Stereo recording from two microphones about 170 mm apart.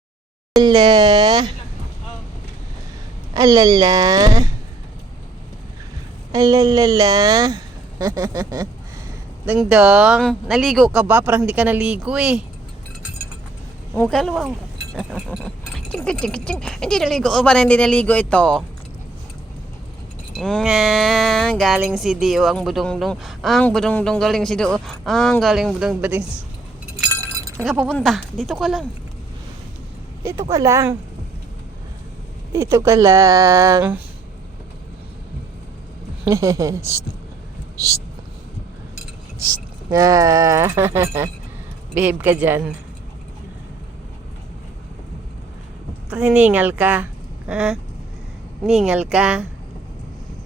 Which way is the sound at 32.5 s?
15° right (ahead or behind).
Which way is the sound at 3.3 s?
20° right (ahead or behind).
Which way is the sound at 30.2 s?
20° right (ahead or behind).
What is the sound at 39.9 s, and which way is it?
Speech, 20° right (ahead or behind).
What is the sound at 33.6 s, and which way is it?
Speech, 15° right (ahead or behind).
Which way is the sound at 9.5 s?
5° right (ahead or behind).